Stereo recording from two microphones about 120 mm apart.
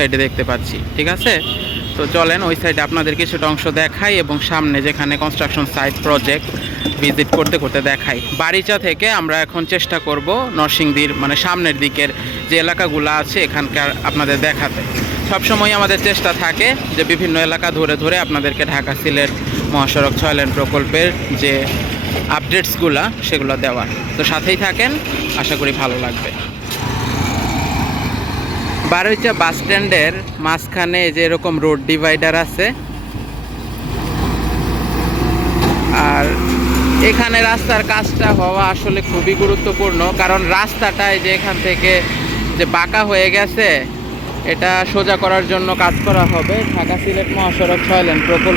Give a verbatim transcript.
সাইডে দেখতে পাচ্ছি, ঠিক আছে। তো চলেন ওই সাইডে আপনাদের কিছুটা অংশ দেখাই এবং সামনে যেখানে কনস্ট্রাকশন সাইট প্রজেক্ট ভিজিট করতে করতে দেখাই। বারিচা থেকে আমরা এখন চেষ্টা করব নরসিংদীর মানে সামনের দিকের যে এলাকাগুলো আছে এখানকার আপনাদের দেখাতে। সবসময় আমাদের চেষ্টা থাকে যে বিভিন্ন এলাকা ধরে ধরে আপনাদেরকে ঢাকা সিলেট মহাসড়ক ছয় লেন প্রকল্পের যে আপডেটসগুলো সেগুলো দেওয়ার। তো সাথেই থাকেন, আশা করি ভালো লাগবে। বারৈচা বাস স্ট্যান্ডের মাঝখানে যে এরকম রোড ডিভাইডার আছে, আর এখানে রাস্তার কাজটা হওয়া আসলে খুবই গুরুত্বপূর্ণ, কারণ রাস্তাটায় যে এখান থেকে যে বাঁকা হয়ে গেছে এটা সোজা করার জন্য কাজ করা হবে ঢাকা সিলেট মহাসড়ক ছয় লেন প্রকল্প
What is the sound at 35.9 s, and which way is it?
Speech, 5° left (ahead or behind).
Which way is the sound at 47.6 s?
40° left (ahead or behind).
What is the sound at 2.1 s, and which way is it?
Speech, 15° left (ahead or behind).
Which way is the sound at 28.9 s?
10° left (ahead or behind).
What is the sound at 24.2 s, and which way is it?
Speech, 10° left (ahead or behind).